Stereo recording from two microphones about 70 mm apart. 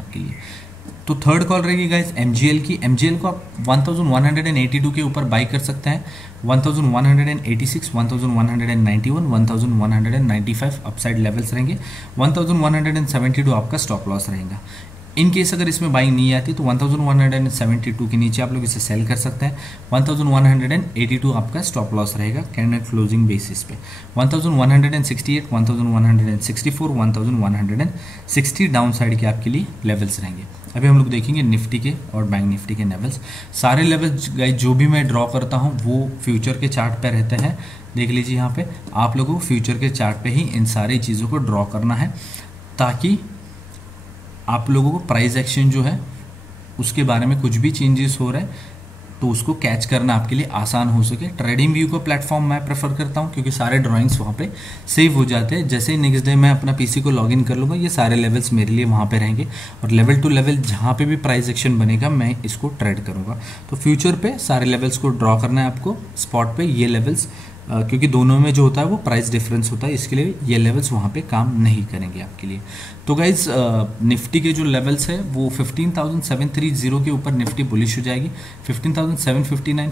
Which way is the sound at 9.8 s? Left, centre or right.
Centre.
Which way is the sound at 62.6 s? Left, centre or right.
Right.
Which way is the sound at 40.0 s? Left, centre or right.
Centre.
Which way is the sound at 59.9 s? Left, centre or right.
Centre.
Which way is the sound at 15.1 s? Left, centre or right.
Centre.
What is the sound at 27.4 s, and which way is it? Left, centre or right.
Speech, centre.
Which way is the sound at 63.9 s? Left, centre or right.
Centre.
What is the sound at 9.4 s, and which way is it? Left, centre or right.
Speech, centre.